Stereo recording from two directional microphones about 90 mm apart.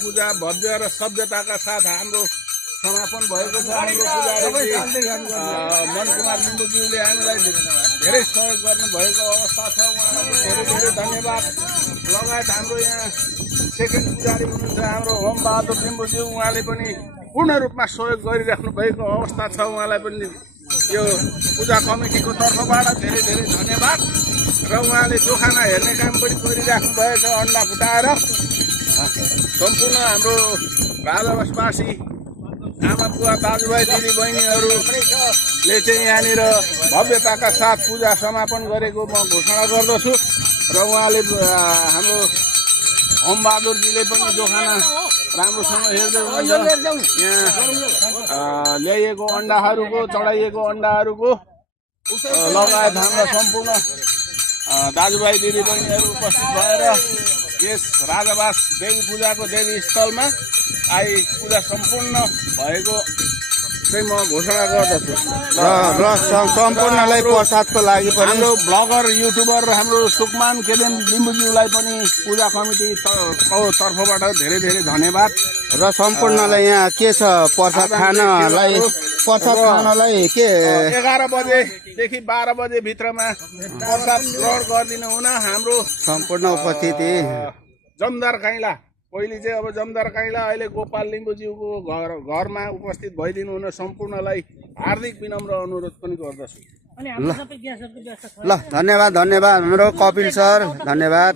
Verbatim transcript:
पूजा भव्य र सभ्यताका साथ हाम्रो समापन भएको छ। हाम्रो पुजारी मनकुमार लिम्बूज्यूले हामीलाई धेरै सहयोग गर्नुभएको अवस्था छ। उहाँलाई धेरै धेरै धन्यवाद। लगायत हाम्रो यहाँ सेकेन्ड पुजारी हुनुहुन्छ हाम्रो होमबहादुर लिम्बूज्यू, उहाँले पनि पूर्ण रूपमा सहयोग गरिराख्नु भएको अवस्था छ। उहाँलाई पनि यो पूजा कमिटीको तर्फबाट धेरै धेरै धन्यवाद। र उहाँले जोखाना हेर्ने काम पनि गरिराख्नु भएछ अन्डा फुटाएर। सम्पूर्ण हाम्रो राजावासवासी आमा बुवा दाजुभाइ दिदी बहिनीहरूले चाहिँ यहाँनिर भव्यताका साथ पूजा समापन गरेको म घोषणा गर्दछु। र उहाँले हाम्रो होमबहादुरजीले पनि जोखाना राम्रोसँग हेर्दै हुनुहुन्छ। यहाँ ल्याइएको अन्डाहरूको चढाइएको अन्डाहरूको लगायत हाम्रा सम्पूर्ण दाजुभाइ दिदी बहिनीहरू उपस्थित भएर यस राजावास देवी पूजाको देवी स्थलमा आई पूजा सम्पूर्ण भएको चाहिँ म घोषणा गर्दछु। र र सम्पूर्णलाई प्रसादको लागि पनि हाम्रो ब्लगर युट्युबर हाम्रो सुकमान केदेम लिम्बूज्यूलाई पनि पूजा कमिटीको तर्फबाट धेरै धेरै धन्यवाद। र सम्पूर्णलाई यहाँ के छ प्रसाद खानलाई प्रसाद खानलाई के एघार बजेदेखि बाह्र बजे भित्रमा प्रसाद ग्रहण गरिदिनु हुन हाम्रो सम्पूर्ण उपस्थिति जमदार काइला पहिले चाहिँ अब जमदार काइला अहिले गोपाल लिम्बूज्यूको घर घरमा उपस्थित भइदिनु हुन सम्पूर्णलाई हार्दिक विनम्र अनुरोध पनि गर्दछु। ल धन्यवाद धन्यवाद हाम्रो कपिल सर, धन्यवाद।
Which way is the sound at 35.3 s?
45° left (ahead or behind).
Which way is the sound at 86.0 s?
40° right (ahead or behind).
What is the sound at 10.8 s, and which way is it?
Jingle bell, 30° left (ahead or behind).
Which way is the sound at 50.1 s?
70° left (ahead or behind).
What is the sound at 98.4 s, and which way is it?
Speech, 35° right (ahead or behind).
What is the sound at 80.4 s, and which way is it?
Music, 50° right (ahead or behind).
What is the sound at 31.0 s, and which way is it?
Speech, 5° right (ahead or behind).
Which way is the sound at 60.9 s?
35° left (ahead or behind).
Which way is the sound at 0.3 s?
40° left (ahead or behind).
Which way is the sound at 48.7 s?
60° left (ahead or behind).